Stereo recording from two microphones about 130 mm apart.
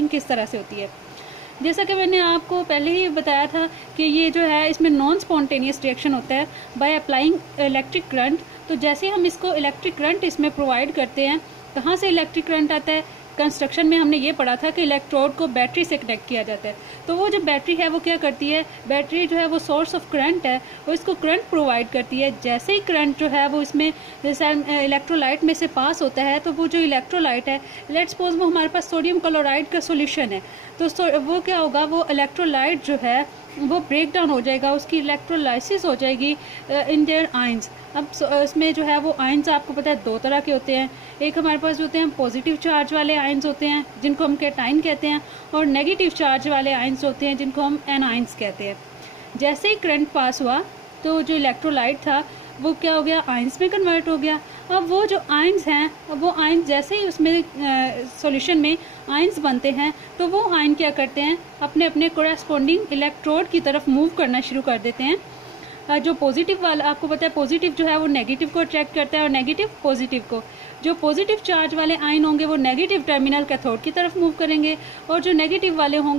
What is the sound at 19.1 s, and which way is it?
A woman's voice, 60° right (ahead or behind).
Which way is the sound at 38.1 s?
60° right (ahead or behind).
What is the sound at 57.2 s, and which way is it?
A woman's voice, 60° right (ahead or behind).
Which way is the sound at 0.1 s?
60° right (ahead or behind).